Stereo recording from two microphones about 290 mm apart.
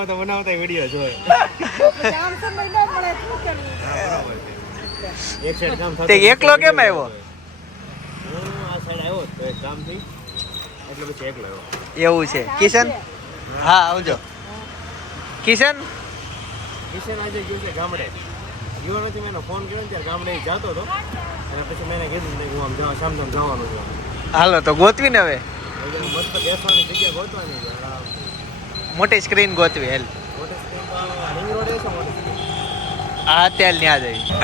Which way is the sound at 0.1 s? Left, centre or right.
Right.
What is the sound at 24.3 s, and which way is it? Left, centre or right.
Speech, centre.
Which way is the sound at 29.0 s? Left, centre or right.
Centre.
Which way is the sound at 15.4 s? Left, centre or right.
Centre.